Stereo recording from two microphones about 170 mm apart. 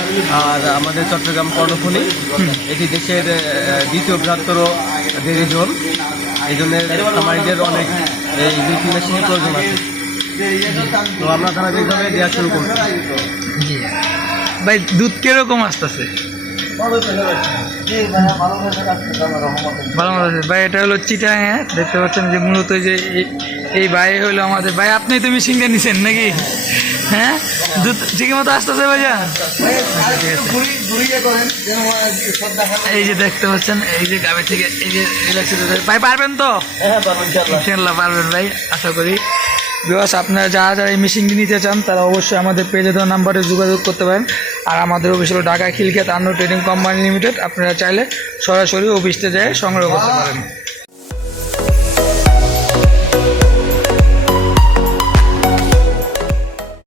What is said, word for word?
আর আমাদের চট্টগ্রাম কর্ণফুলী এটি দেশের দ্বিতীয় বৃহত্তর ডেইরি জোন। এই জন্য খামারিদের অনেক এই মিল্কিং মেশিনের প্রয়োজন আছে, তো আমরা ধারাবাহিকভাবে দেওয়া শুরু করছি। ভাই দুধ কিরকম আসতেছে? ভালো আছে ভাই। এটা হলো চিটাং, হ্যাঁ দেখতে পাচ্ছেন যে মূলত যে এই ভাই হলো আমাদের ভাই। আপনি তো মেশিনটা নিছেন নাকি? হ্যাঁ দুধ ঠিকই মতো আসতেছে ভাইয়া? এই যে দেখতে পাচ্ছেন এই যে গাভী থেকে এই যে রিল্যাক্স ভাই পারবেন তো? ইনশাআল্লাহ পারবেন ভাই, আশা করি। বিকজ আপনারা যারা যারা এই মেশিনটি নিতে চান তারা অবশ্যই আমাদের পেজে দেওয়া নাম্বারে যোগাযোগ করতে পারেন। আর আমাদের অফিস হলো Dhaka Khilkhet আন্ন trading company limited. আপনারা চাইলে সরাসরি অফিসে যেয়ে সংগ্রহ করতে পারেন।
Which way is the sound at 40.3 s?
Centre (ahead or behind).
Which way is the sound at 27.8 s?
5° left (ahead or behind).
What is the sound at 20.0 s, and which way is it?
A man's voice, centre (ahead or behind).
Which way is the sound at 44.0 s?
5° right (ahead or behind).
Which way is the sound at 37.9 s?
Centre (ahead or behind).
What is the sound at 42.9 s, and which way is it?
Music, 20° right (ahead or behind).